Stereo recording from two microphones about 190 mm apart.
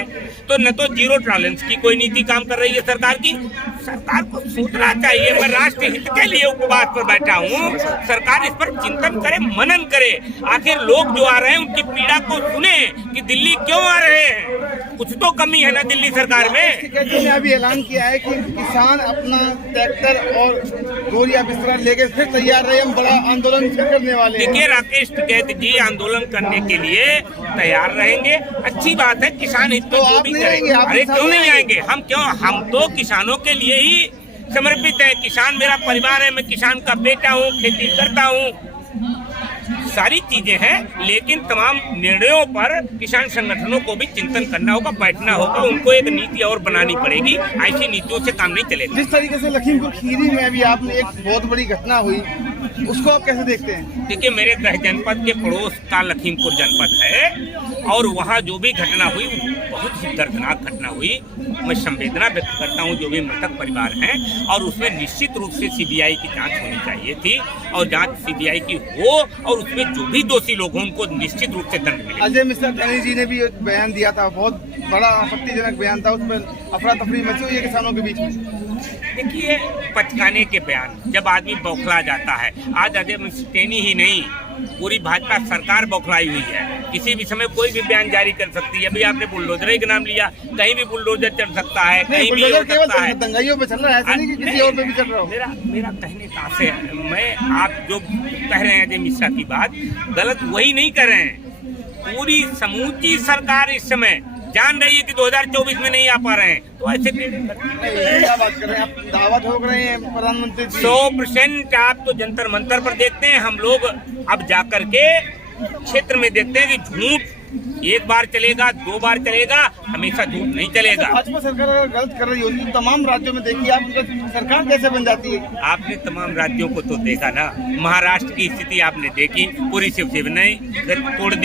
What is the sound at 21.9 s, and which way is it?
A man's voice, 50° left (ahead or behind).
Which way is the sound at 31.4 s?
Centre (ahead or behind).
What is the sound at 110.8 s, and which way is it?
A man's voice, 5° left (ahead or behind).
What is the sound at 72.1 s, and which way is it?
A man's voice, 50° left (ahead or behind).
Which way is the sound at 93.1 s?
50° left (ahead or behind).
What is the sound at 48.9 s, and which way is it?
A man's voice, 45° left (ahead or behind).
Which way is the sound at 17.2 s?
50° left (ahead or behind).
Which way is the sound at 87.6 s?
10° left (ahead or behind).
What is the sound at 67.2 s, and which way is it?
A man's voice, 5° left (ahead or behind).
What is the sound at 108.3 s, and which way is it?
A man's voice, 50° left (ahead or behind).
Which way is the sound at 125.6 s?
5° right (ahead or behind).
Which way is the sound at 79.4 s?
5° left (ahead or behind).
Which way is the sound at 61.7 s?
5° left (ahead or behind).